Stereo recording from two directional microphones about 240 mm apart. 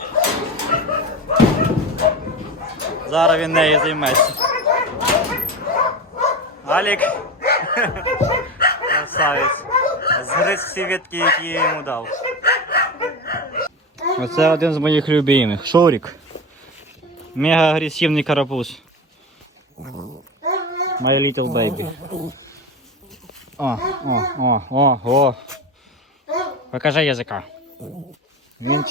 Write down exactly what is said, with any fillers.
Зараз він нею займеться. Алік. Красавець. Згриз всі ветки, які я йому дав. Оце один з моїх любимих. Шурик. Мега агресивний карапуз. My little baby. О, о, о, о, о. Покажи язика. Він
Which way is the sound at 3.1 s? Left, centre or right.
Centre.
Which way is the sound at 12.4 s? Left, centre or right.
Left.